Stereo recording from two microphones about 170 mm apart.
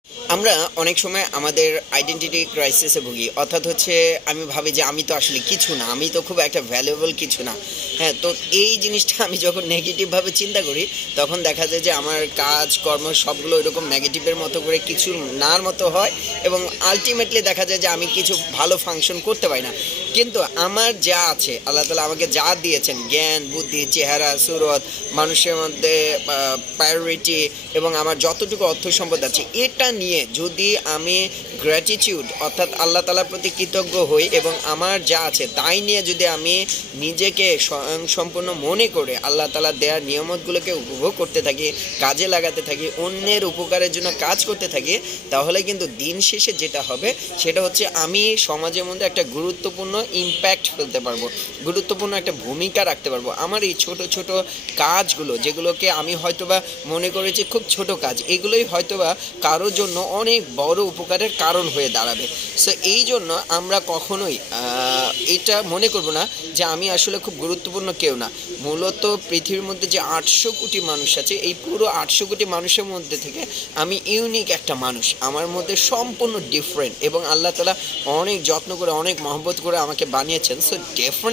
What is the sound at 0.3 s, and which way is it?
A man's voice, centre (ahead or behind).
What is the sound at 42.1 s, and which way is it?
A man's voice, 10° left (ahead or behind).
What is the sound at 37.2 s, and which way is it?
A man's voice, 5° left (ahead or behind).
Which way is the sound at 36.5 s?
40° right (ahead or behind).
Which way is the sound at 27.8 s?
5° right (ahead or behind).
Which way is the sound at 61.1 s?
Centre (ahead or behind).